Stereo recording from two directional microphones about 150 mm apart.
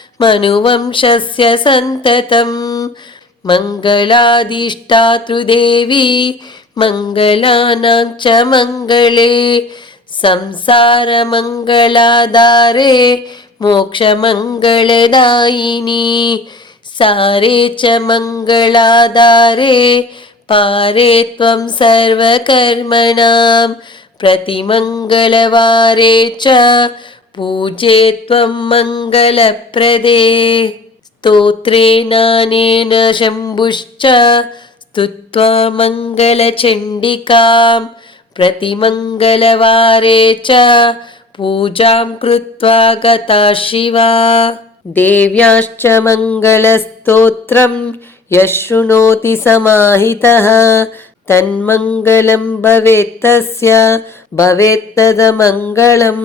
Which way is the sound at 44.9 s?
10° left (ahead or behind).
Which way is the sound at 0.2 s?
35° left (ahead or behind).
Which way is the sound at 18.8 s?
30° left (ahead or behind).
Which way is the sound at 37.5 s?
35° left (ahead or behind).